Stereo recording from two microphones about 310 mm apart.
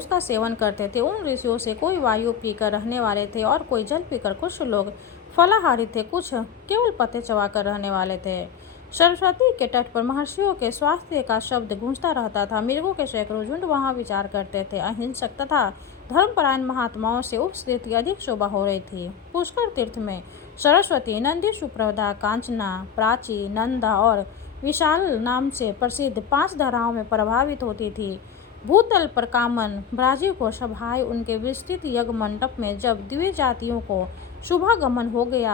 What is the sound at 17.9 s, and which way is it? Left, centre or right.
A woman's voice, centre.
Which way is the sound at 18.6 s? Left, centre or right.
Centre.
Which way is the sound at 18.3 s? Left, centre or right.
Centre.